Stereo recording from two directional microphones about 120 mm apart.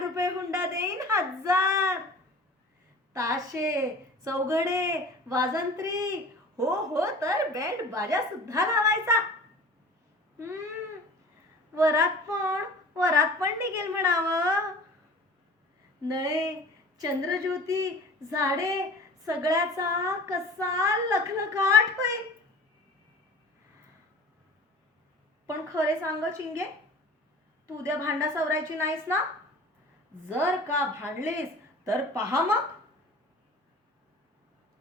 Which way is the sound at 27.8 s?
20° right (ahead or behind).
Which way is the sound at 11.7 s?
25° right (ahead or behind).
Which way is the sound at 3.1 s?
30° right (ahead or behind).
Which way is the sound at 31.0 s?
15° right (ahead or behind).